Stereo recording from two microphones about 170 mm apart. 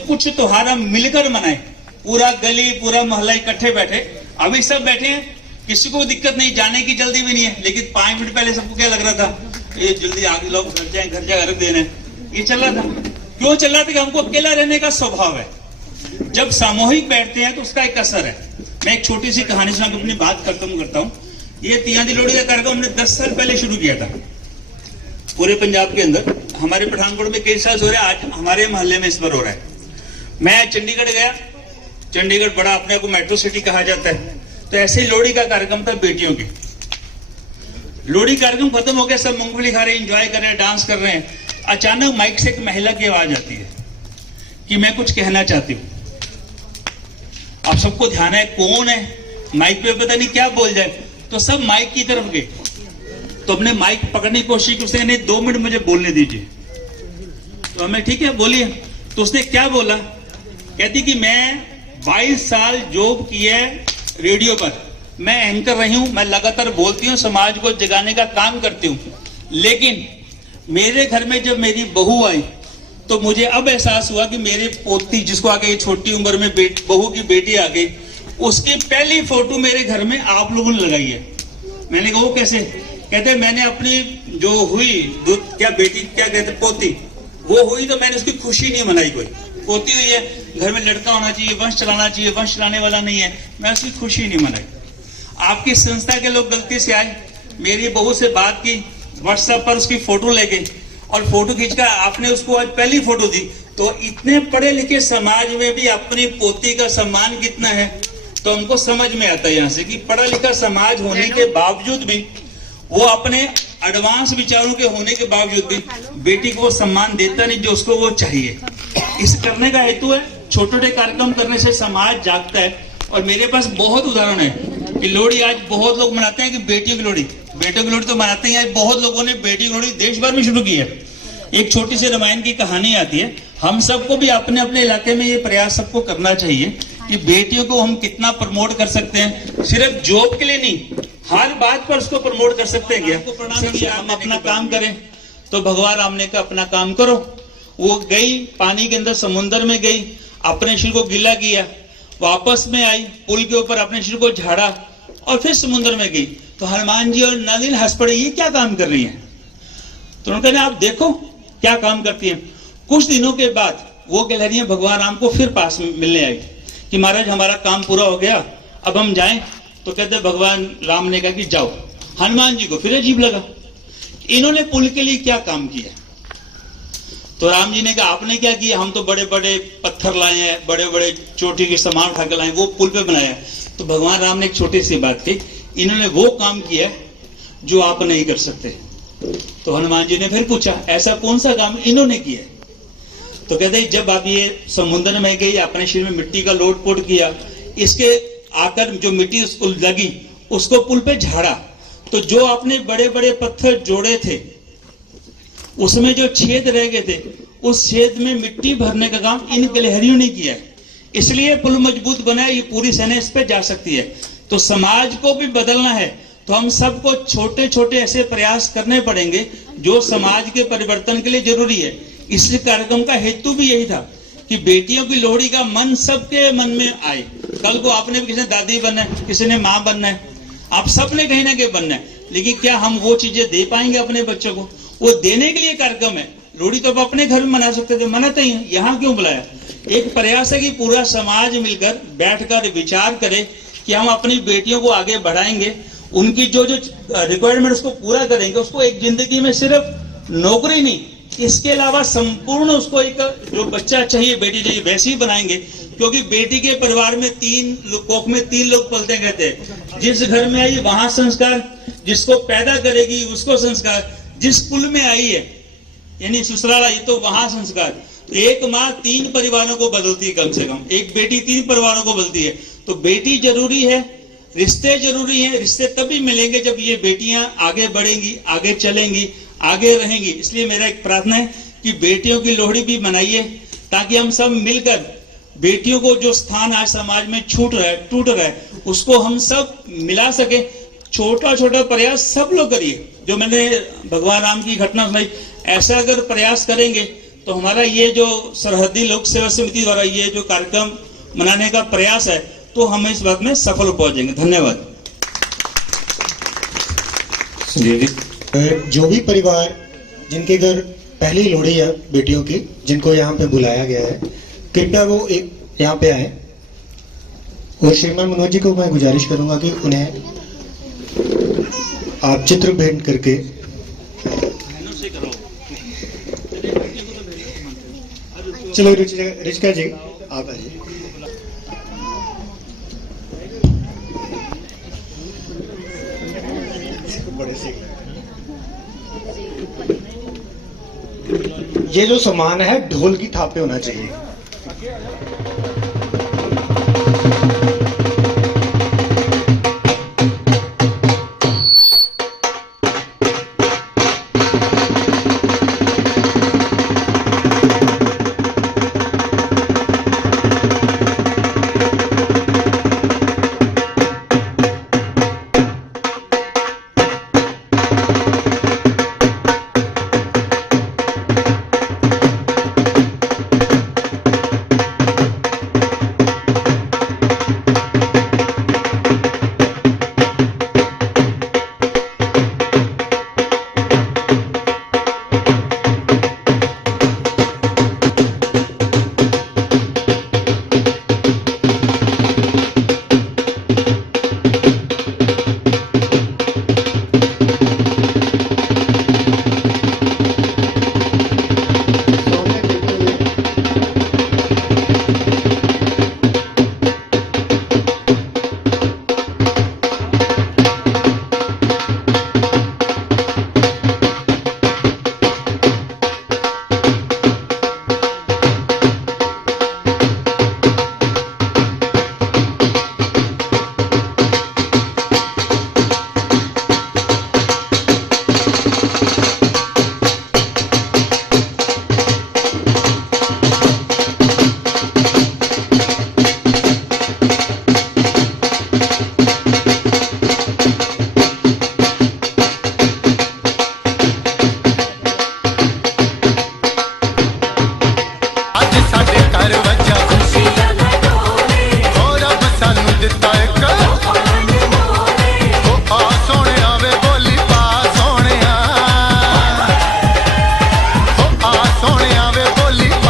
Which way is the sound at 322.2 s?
50° left (ahead or behind).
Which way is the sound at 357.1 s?
15° right (ahead or behind).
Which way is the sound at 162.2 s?
45° left (ahead or behind).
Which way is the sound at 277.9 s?
55° left (ahead or behind).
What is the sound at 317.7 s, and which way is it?
A man's voice, 55° left (ahead or behind).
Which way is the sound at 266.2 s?
50° left (ahead or behind).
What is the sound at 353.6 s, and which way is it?
Music, 20° right (ahead or behind).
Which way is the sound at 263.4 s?
70° left (ahead or behind).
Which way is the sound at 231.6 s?
60° left (ahead or behind).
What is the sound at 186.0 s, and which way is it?
Speech, 50° left (ahead or behind).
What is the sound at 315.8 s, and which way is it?
A man's voice, 50° left (ahead or behind).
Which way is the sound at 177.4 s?
45° left (ahead or behind).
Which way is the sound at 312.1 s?
50° left (ahead or behind).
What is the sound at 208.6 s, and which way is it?
A man's voice, 55° left (ahead or behind).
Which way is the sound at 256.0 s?
55° left (ahead or behind).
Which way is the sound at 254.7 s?
40° left (ahead or behind).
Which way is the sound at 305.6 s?
10° right (ahead or behind).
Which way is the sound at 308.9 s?
45° left (ahead or behind).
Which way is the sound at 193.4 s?
55° left (ahead or behind).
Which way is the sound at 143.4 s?
50° left (ahead or behind).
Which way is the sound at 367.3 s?
15° right (ahead or behind).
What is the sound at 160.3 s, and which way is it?
A man's voice, 45° left (ahead or behind).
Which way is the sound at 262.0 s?
55° left (ahead or behind).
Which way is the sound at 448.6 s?
Centre (ahead or behind).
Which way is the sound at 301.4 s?
45° left (ahead or behind).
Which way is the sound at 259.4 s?
75° left (ahead or behind).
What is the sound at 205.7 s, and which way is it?
Speech, 60° left (ahead or behind).